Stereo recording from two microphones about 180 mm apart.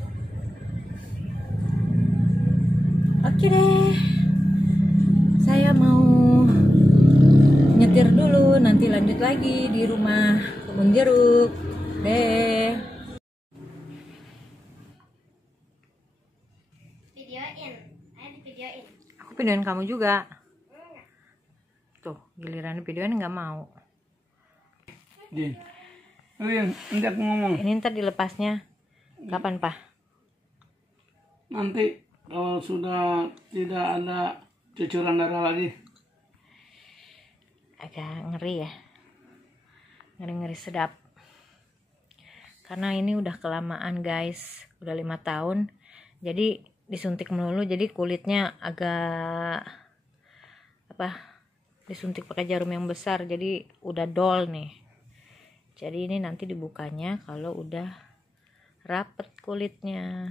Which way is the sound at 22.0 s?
10° right (ahead or behind).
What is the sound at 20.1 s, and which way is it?
A woman's voice, 15° right (ahead or behind).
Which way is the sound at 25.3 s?
20° right (ahead or behind).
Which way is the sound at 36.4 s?
Centre (ahead or behind).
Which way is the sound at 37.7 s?
Centre (ahead or behind).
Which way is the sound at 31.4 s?
30° right (ahead or behind).